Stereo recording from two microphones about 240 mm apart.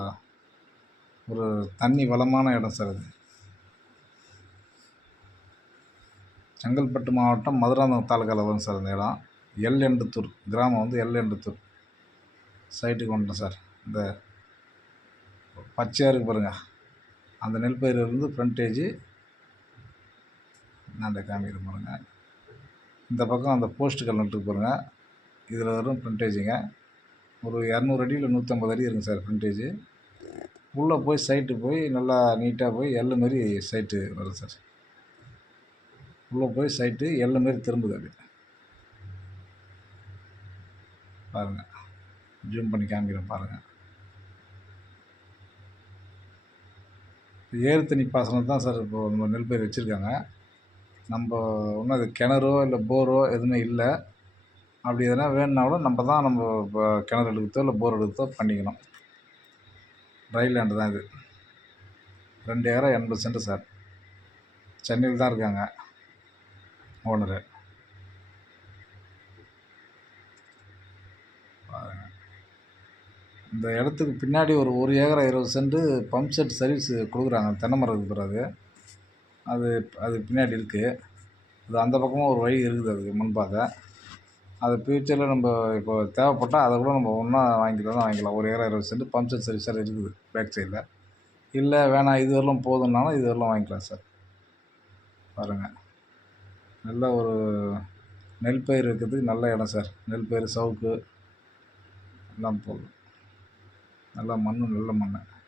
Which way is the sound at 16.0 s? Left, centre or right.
Centre.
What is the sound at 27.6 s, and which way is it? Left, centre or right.
Speech, centre.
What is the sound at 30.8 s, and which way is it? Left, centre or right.
Speech, centre.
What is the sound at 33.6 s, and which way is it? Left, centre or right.
Speech, centre.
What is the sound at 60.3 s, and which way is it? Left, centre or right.
A man's voice, centre.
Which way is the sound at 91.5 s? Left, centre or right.
Centre.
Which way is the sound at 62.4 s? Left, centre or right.
Centre.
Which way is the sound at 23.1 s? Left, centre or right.
Centre.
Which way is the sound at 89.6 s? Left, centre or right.
Centre.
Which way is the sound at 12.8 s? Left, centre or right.
Centre.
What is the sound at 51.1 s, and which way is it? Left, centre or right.
Speech, centre.